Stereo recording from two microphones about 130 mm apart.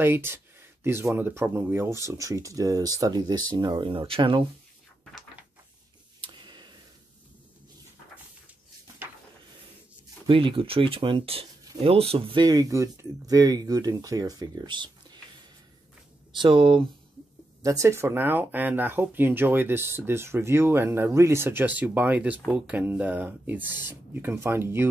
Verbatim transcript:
plate. This is one of the problems we also treated, uh, study this in our in our channel. Really good treatment. And also very good, very good and clear figures. So that's it for now, and I hope you enjoy this this review, and I really suggest you buy this book, and uh, it's you can find it used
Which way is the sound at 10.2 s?
40° right (ahead or behind).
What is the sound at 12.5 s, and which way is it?
Speech, 30° right (ahead or behind).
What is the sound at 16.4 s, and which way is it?
Speech, 40° right (ahead or behind).